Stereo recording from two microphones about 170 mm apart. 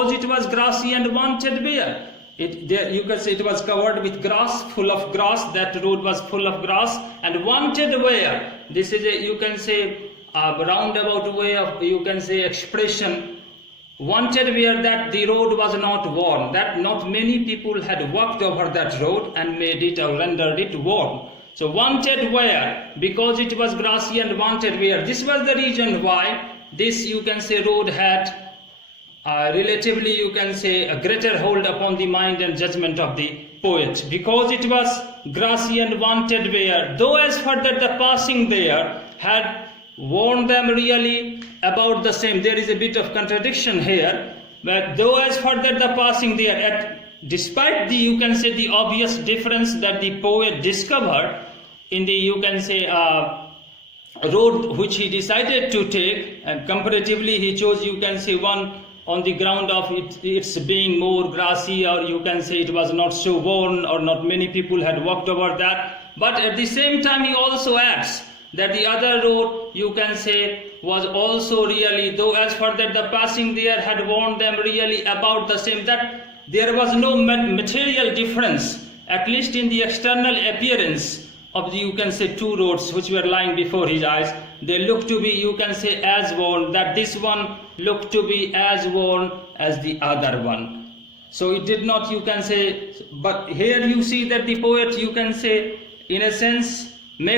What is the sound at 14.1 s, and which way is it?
A man's voice, 65° left (ahead or behind).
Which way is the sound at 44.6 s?
50° left (ahead or behind).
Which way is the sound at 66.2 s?
60° left (ahead or behind).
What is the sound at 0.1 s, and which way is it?
A man's voice, 65° left (ahead or behind).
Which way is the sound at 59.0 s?
45° left (ahead or behind).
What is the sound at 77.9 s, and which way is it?
A man's voice, 35° left (ahead or behind).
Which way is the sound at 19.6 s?
60° left (ahead or behind).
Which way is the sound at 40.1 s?
60° left (ahead or behind).